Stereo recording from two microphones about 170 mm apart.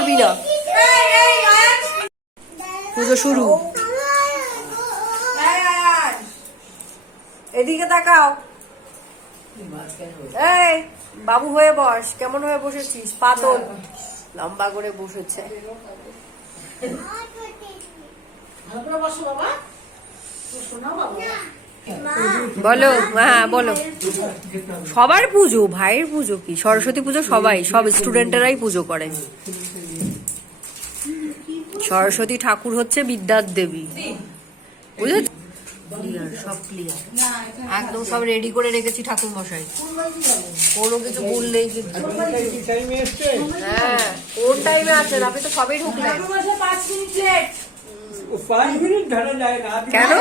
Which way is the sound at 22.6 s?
Centre (ahead or behind).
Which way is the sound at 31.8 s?
15° right (ahead or behind).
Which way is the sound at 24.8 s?
5° right (ahead or behind).